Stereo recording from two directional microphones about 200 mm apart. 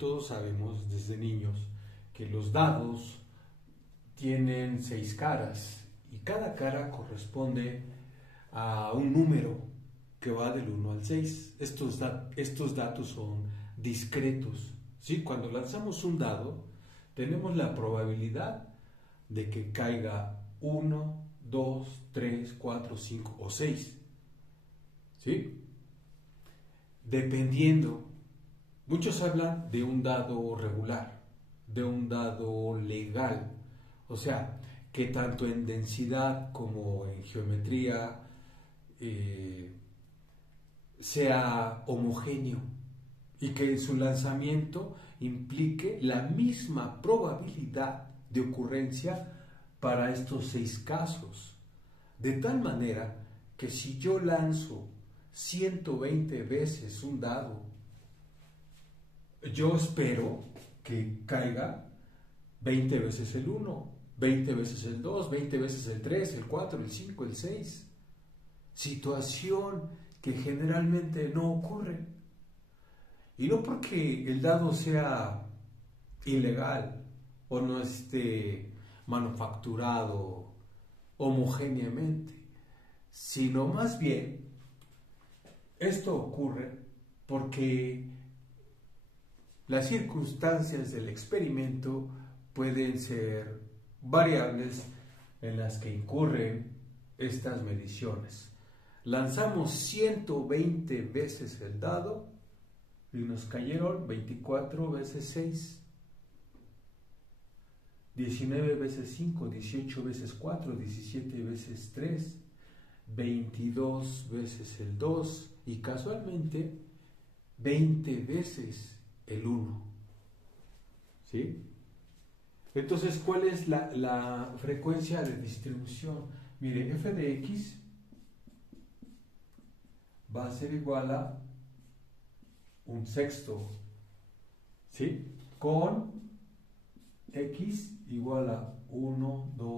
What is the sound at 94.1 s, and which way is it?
Speech, 20° left (ahead or behind).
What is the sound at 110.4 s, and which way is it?
Speech, 15° left (ahead or behind).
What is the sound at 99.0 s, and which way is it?
Speech, 25° left (ahead or behind).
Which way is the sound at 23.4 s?
25° left (ahead or behind).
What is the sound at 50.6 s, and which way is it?
A man's voice, 25° left (ahead or behind).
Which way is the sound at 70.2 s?
20° left (ahead or behind).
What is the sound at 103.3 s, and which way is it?
Speech, 10° left (ahead or behind).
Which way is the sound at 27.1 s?
40° left (ahead or behind).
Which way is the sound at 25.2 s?
25° left (ahead or behind).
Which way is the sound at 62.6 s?
25° left (ahead or behind).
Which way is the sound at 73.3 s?
20° left (ahead or behind).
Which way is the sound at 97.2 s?
15° left (ahead or behind).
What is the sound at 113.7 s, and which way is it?
A man's voice, 25° left (ahead or behind).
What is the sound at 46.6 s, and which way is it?
Speech, 25° left (ahead or behind).